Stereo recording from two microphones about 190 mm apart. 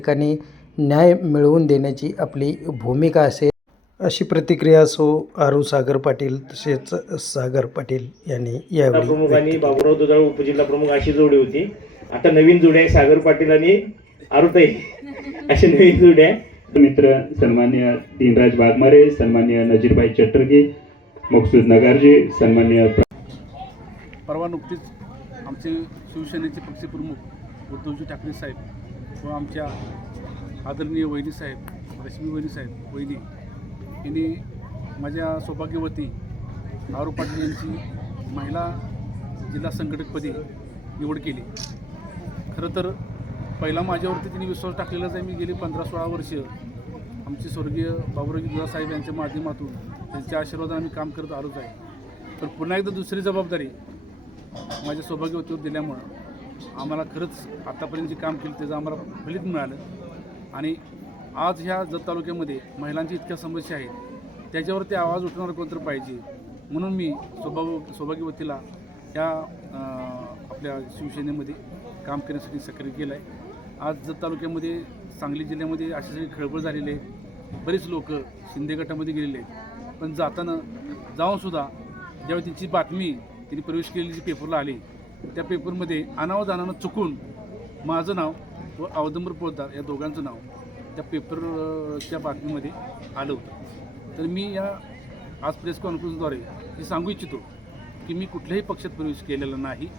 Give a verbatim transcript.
ठिकाणी न्याय मिळवून देण्याची आपली भूमिका असेल, अशी प्रतिक्रिया सो आरू सागर पाटील तसेच सागर पाटील यांनी यावेळी प्रमुख आणि बाबुराव दुधाळ उपजिल्हा प्रमुख अशी जोडी होती. आता नवीन जोडी आहे सागर पाटील आणि आरुताई अशी नवीन जोडी आहे. मित्र सन्मान्य दिनराज वाघमारे, सन्मान्य नजीरभाई चट्टरगी, मकसूद नगारजी, सन्मान्य परवा नुकतीच आमचे शिवसेनेचे पक्षप्रमुख उद्धवजी ठाकरे साहेब व आमच्या आदरणीय वहिनी साहेब रश्मी वहिनी साहेब वहिनी यांनी माझ्या सौभाग्यवती आरू पाटील यांची महिला जिल्हा संघटकपदी निवड केली. खरं तर पहिला माझ्यावरती त्यांनी विश्वास टाकलेलाच आहे. मी गेली पंधरा सोळा वर्ष आमचे स्वर्गीय बाबुराव दुधाळ साहेब यांच्या माध्यमातून त्यांच्या आशीर्वादाने आम्ही काम करत आलोच आहे. तर पुन्हा एकदा दुसरी जबाबदारी माझ्या सौभाग्यवतीवर दिल्यामुळं आम्हाला खरंच आतापर्यंत जे काम केलं त्याचं आम्हाला फलित मिळालं. आणि आज ह्या जत तालुक्यामध्ये महिलांची इतक्या समस्या आहेत, त्याच्यावरती आवाज उठवणारं कोणतरी पाहिजे, म्हणून मी सौभाग्य सौभाग्यवतीला ह्या आपल्या शिवसेनेमध्ये काम करण्यासाठी सक्रिय केलं आहे. आज जत तालुक्यामध्ये सांगली जिल्ह्यामध्ये अशी सगळी खळबळ झालेली आहे. बरेच लोक शिंदे गटामध्ये गेलेले आहेत, पण जाताना जाऊनसुद्धा ज्यावेळी त्यांची बातमी त्यांनी प्रवेश केलेली जी पेपरला आली, त्या पेपरमध्ये अनावधानानं चुकून माझं नाव व अवदंबर पोद्दार या दोघांचं नाव त्या पेपरच्या बातमीमध्ये आलं होतं. तर मी या आज प्रेस कॉन्फरन्सद्वारे हे सांगू इच्छितो की मी कुठल्याही पक्षात प्रवेश केलेला नाही.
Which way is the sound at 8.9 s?
60° left (ahead or behind).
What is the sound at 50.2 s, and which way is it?
Speech, 10° right (ahead or behind).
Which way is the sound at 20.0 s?
60° left (ahead or behind).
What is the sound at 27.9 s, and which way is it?
Speech, 10° right (ahead or behind).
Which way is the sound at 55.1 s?
10° right (ahead or behind).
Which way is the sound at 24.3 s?
10° right (ahead or behind).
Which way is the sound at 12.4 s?
60° left (ahead or behind).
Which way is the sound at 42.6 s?
10° right (ahead or behind).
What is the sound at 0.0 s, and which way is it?
Speech, centre (ahead or behind).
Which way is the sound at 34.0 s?
10° right (ahead or behind).